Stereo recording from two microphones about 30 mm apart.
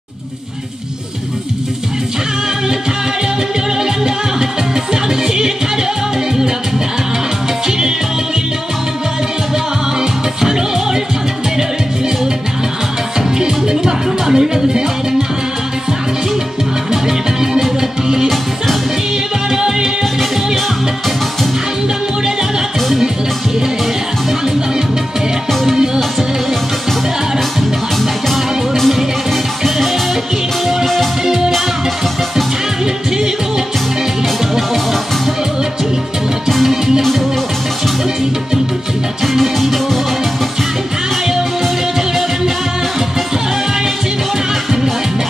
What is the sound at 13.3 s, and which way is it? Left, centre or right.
Music, right.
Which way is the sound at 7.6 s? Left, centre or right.
Right.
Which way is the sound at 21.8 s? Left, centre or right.
Centre.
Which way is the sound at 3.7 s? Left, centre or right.
Right.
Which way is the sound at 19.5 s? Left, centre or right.
Centre.